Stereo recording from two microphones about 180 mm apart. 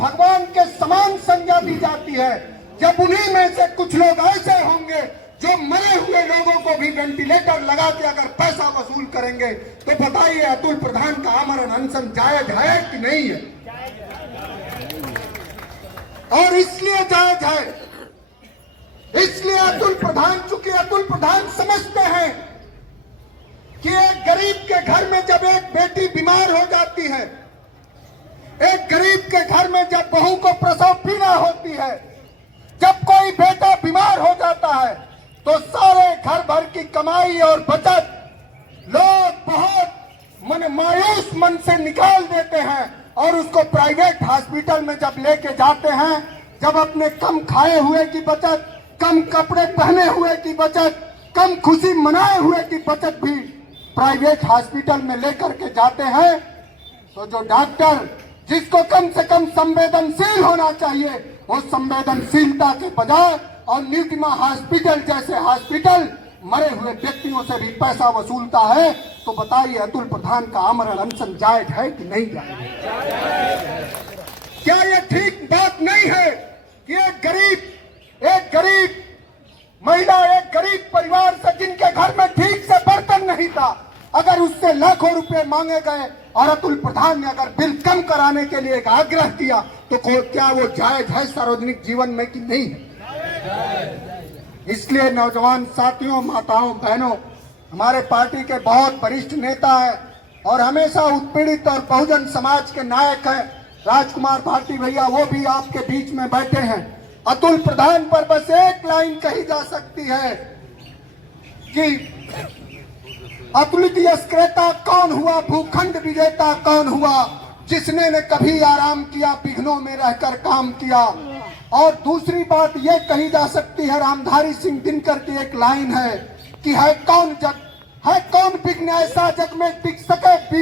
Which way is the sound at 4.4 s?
75° left (ahead or behind).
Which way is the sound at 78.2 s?
30° left (ahead or behind).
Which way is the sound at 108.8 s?
15° left (ahead or behind).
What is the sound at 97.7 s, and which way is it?
A man's voice, 20° left (ahead or behind).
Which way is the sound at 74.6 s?
75° left (ahead or behind).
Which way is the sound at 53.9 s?
20° left (ahead or behind).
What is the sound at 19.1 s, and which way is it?
A man's voice, 35° left (ahead or behind).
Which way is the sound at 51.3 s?
20° left (ahead or behind).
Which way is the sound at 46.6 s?
20° left (ahead or behind).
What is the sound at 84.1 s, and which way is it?
Speech, 25° left (ahead or behind).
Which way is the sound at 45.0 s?
5° left (ahead or behind).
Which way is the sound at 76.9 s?
60° left (ahead or behind).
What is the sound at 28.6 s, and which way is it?
A man's voice, 75° left (ahead or behind).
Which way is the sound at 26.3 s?
50° left (ahead or behind).